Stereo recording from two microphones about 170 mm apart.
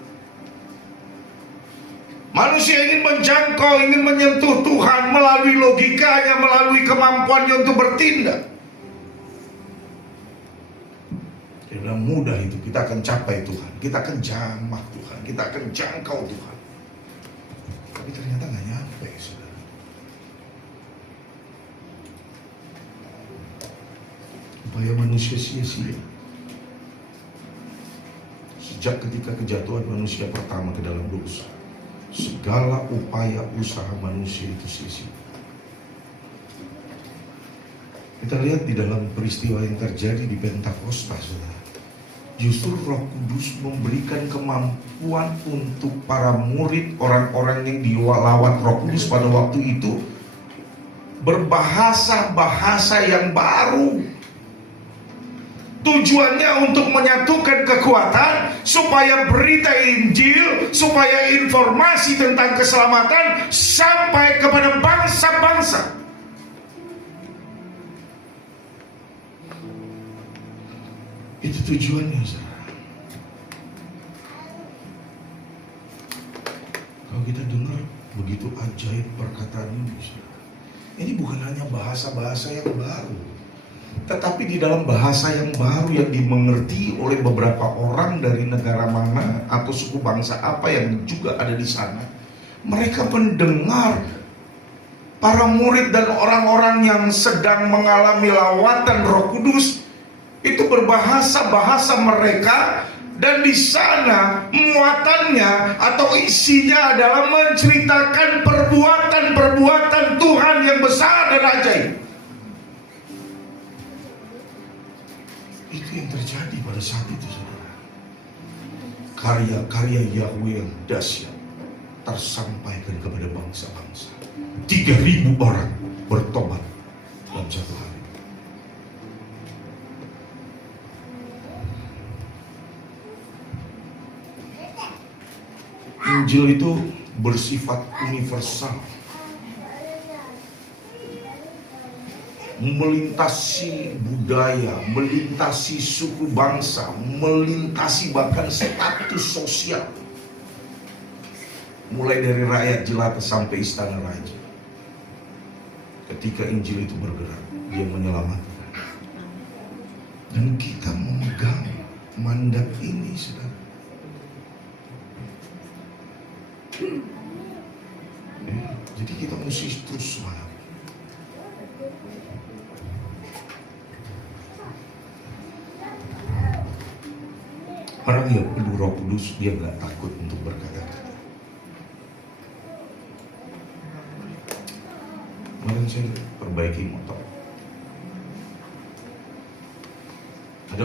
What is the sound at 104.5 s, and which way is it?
A man's voice, 25° left (ahead or behind).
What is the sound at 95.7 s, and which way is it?
Speech, 25° left (ahead or behind).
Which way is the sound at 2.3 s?
25° left (ahead or behind).